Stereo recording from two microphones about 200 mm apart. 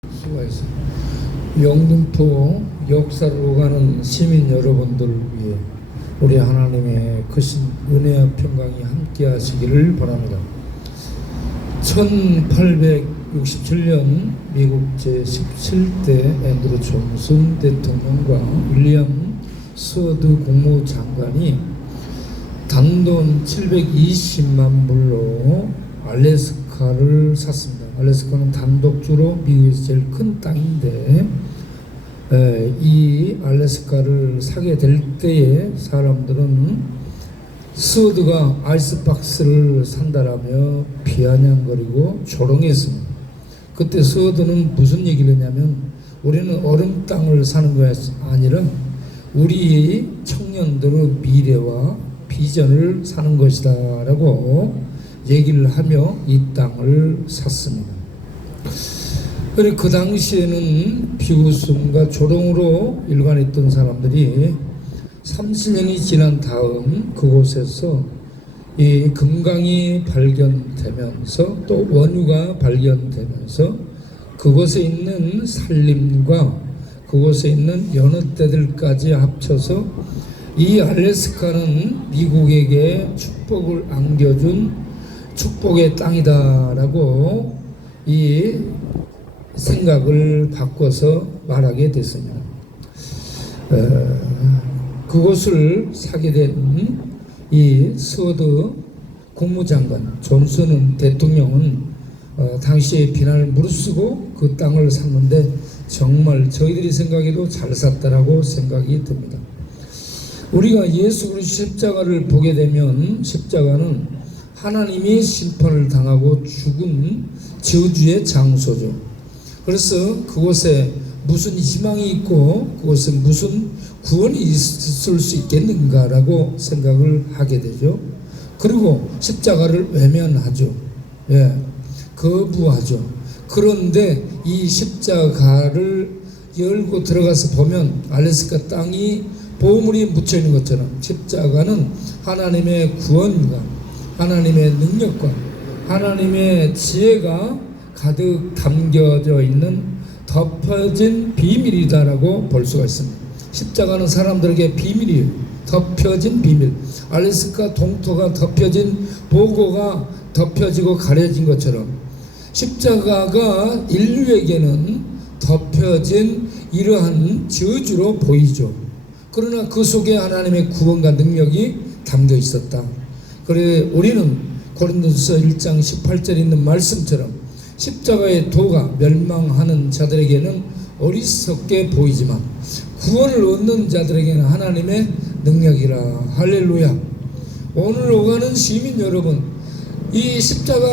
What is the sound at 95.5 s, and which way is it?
A man's voice, 60° left (ahead or behind).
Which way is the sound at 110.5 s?
60° left (ahead or behind).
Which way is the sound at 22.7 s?
55° left (ahead or behind).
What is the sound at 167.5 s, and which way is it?
A man's voice, 60° left (ahead or behind).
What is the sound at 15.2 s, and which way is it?
A woman's voice, 60° left (ahead or behind).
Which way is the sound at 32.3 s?
55° left (ahead or behind).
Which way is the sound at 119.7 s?
55° left (ahead or behind).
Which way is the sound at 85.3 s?
60° left (ahead or behind).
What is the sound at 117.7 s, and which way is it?
A man's voice, 60° left (ahead or behind).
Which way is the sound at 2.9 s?
60° left (ahead or behind).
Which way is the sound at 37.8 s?
55° left (ahead or behind).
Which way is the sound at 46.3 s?
55° left (ahead or behind).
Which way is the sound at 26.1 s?
60° left (ahead or behind).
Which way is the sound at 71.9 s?
60° left (ahead or behind).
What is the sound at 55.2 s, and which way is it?
A man's voice, 55° left (ahead or behind).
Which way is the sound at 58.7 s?
55° left (ahead or behind).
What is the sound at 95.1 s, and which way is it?
A man's voice, 55° left (ahead or behind).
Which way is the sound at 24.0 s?
55° left (ahead or behind).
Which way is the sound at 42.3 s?
55° left (ahead or behind).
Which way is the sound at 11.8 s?
60° left (ahead or behind).